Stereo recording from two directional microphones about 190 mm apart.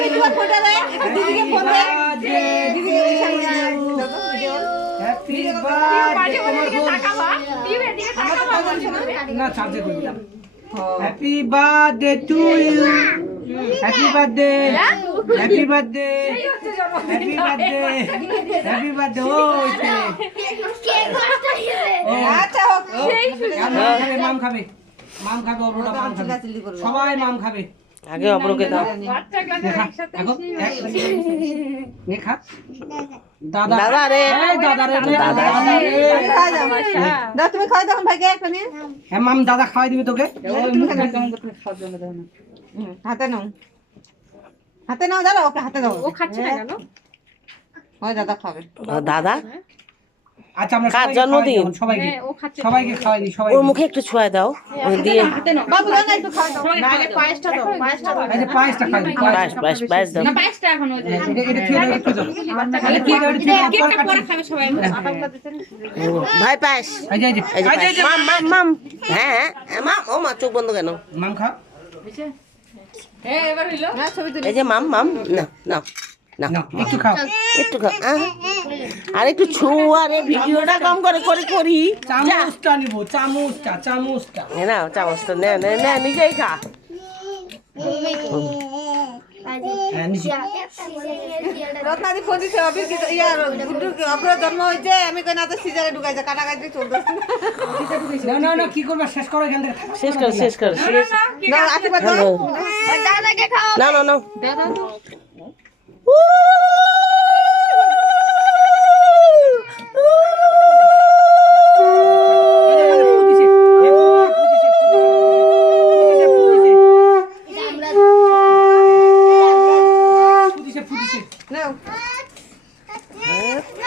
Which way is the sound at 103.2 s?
15° right (ahead or behind).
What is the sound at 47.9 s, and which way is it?
A woman's voice, 20° right (ahead or behind).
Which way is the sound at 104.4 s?
50° right (ahead or behind).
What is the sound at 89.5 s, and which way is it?
A child's voice, 20° right (ahead or behind).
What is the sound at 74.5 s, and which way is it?
Speech, centre (ahead or behind).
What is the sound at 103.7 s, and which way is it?
Speech, 30° right (ahead or behind).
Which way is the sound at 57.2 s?
25° left (ahead or behind).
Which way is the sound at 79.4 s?
25° right (ahead or behind).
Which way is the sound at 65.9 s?
35° right (ahead or behind).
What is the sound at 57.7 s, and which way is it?
Speech, 10° left (ahead or behind).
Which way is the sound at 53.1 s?
25° right (ahead or behind).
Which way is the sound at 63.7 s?
35° right (ahead or behind).